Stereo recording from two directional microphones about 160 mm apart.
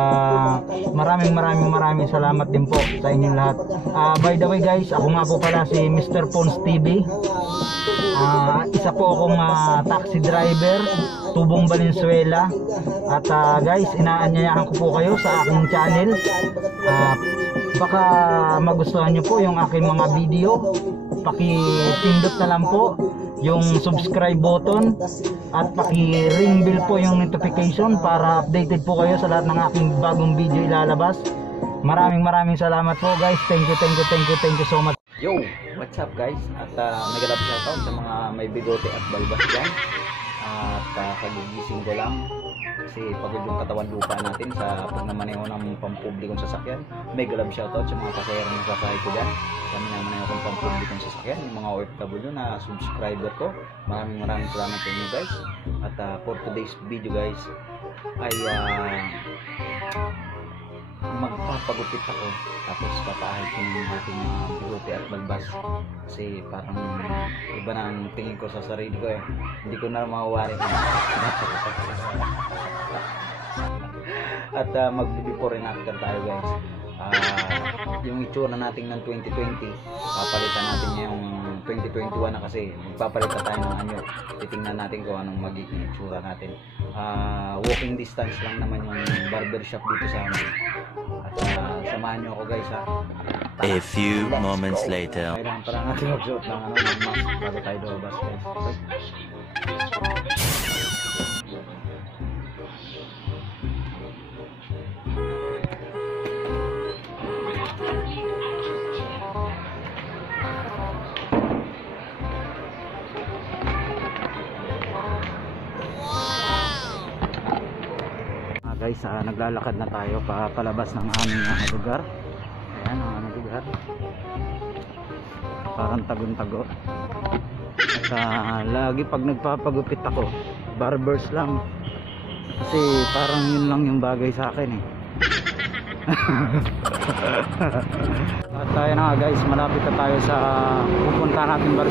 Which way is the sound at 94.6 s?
Centre (ahead or behind).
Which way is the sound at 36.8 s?
Centre (ahead or behind).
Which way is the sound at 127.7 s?
Centre (ahead or behind).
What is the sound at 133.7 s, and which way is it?
Speech, 15° left (ahead or behind).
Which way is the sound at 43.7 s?
Centre (ahead or behind).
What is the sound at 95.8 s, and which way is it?
Speech, 10° left (ahead or behind).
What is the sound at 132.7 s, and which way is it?
Speech, centre (ahead or behind).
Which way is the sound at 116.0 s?
Centre (ahead or behind).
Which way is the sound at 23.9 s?
5° left (ahead or behind).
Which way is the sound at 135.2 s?
Centre (ahead or behind).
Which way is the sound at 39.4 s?
Centre (ahead or behind).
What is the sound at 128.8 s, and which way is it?
Speech, 15° left (ahead or behind).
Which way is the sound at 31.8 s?
Centre (ahead or behind).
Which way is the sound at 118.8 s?
15° left (ahead or behind).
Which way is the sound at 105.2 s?
Centre (ahead or behind).